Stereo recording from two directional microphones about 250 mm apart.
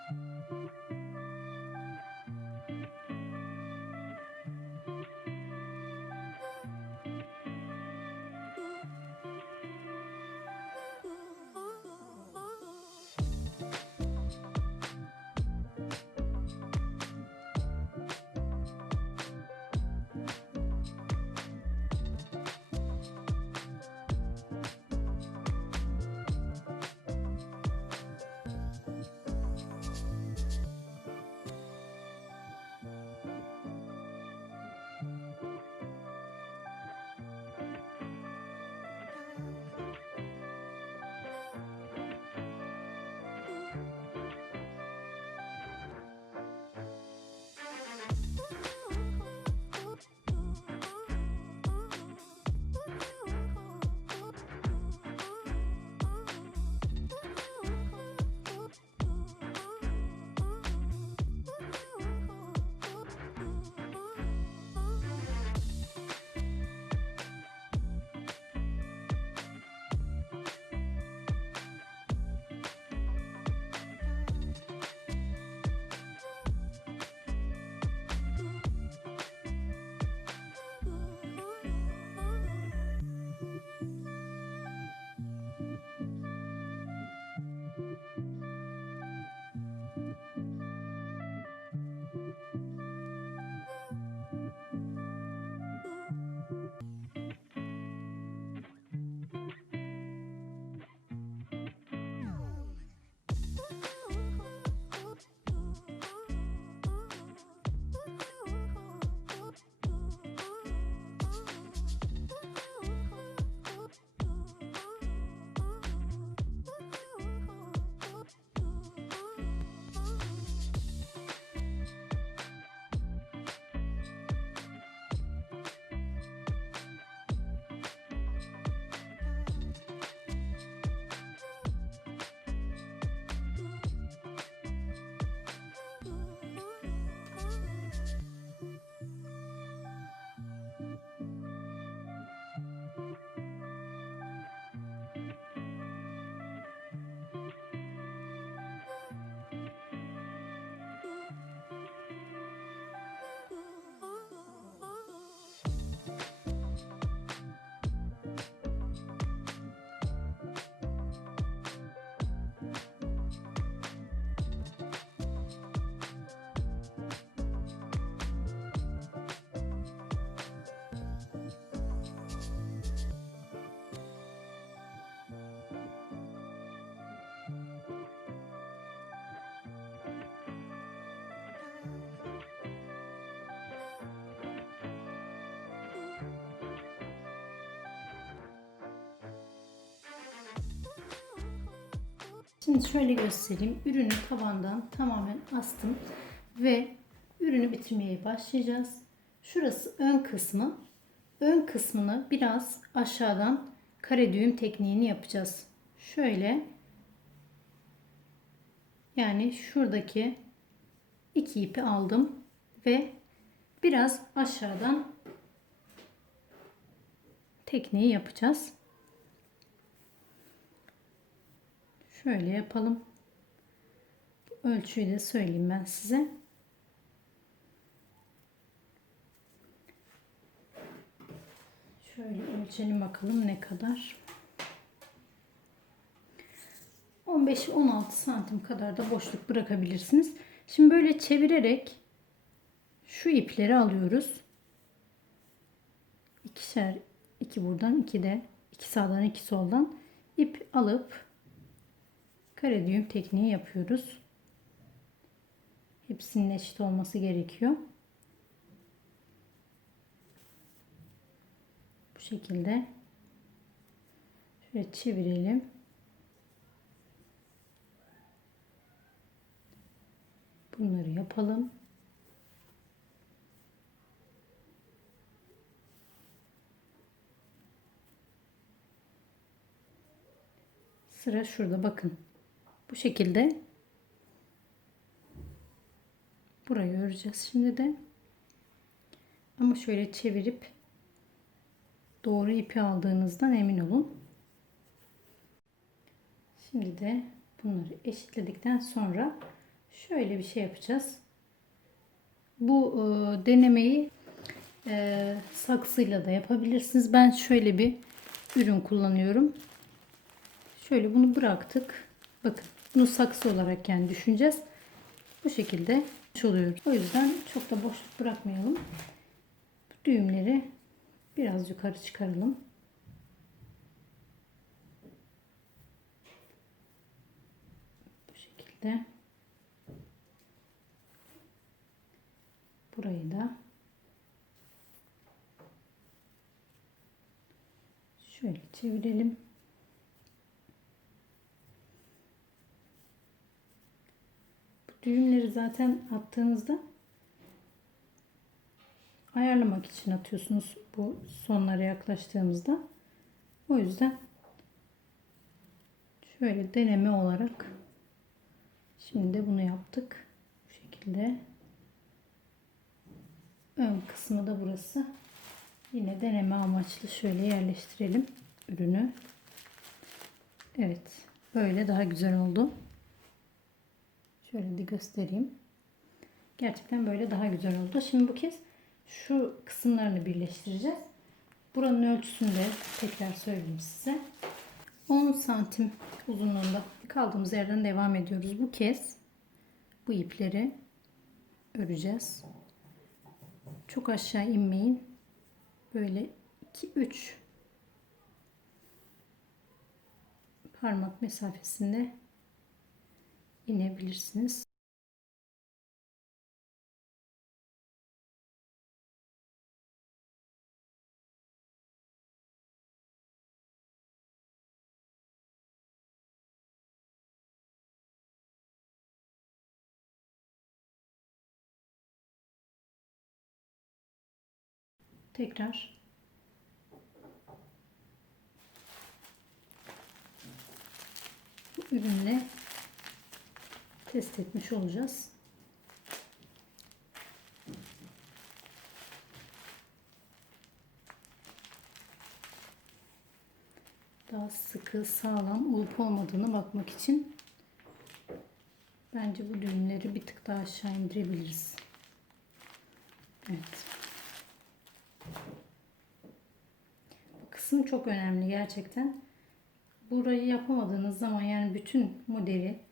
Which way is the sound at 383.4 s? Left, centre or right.
Left.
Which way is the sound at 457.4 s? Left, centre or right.
Left.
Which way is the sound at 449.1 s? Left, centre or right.
Left.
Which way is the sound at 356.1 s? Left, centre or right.
Left.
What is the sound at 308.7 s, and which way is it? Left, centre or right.
A woman's voice, left.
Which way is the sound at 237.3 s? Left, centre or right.
Left.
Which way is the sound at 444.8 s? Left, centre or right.
Left.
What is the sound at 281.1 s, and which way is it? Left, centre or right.
Speech, left.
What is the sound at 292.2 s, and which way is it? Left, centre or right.
Speech, left.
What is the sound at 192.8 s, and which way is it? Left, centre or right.
A woman's voice, left.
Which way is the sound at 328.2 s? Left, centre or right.
Left.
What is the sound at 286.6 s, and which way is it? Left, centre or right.
Speech, left.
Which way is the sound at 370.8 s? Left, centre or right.
Left.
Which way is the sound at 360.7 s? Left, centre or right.
Left.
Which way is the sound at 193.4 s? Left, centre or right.
Left.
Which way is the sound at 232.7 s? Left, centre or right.
Left.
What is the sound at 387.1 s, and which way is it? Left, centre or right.
Speech, left.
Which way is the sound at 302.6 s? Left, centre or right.
Left.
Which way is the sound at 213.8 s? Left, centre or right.
Left.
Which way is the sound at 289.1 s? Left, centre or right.
Left.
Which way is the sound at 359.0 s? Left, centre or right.
Left.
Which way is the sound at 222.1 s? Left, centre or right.
Left.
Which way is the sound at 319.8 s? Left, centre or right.
Left.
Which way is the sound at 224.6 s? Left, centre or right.
Left.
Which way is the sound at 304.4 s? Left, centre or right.
Left.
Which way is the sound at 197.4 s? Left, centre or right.
Left.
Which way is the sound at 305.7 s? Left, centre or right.
Left.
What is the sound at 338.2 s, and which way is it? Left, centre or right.
Speech, left.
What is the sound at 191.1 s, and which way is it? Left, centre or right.
Music, centre.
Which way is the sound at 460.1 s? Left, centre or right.
Left.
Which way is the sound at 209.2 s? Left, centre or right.
Left.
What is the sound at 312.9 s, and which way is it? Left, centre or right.
A woman's voice, left.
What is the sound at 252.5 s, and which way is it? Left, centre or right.
A woman's voice, left.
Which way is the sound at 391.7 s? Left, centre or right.
Left.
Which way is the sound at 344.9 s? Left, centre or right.
Left.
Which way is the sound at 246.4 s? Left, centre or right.
Left.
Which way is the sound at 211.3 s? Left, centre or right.
Left.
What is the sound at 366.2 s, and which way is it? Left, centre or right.
Speech, left.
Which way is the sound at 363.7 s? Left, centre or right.
Left.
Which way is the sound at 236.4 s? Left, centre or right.
Left.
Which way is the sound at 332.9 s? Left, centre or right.
Left.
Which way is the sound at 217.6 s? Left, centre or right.
Left.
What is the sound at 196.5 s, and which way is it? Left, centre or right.
A woman's voice, centre.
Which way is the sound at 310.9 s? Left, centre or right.
Left.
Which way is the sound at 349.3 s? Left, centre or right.
Left.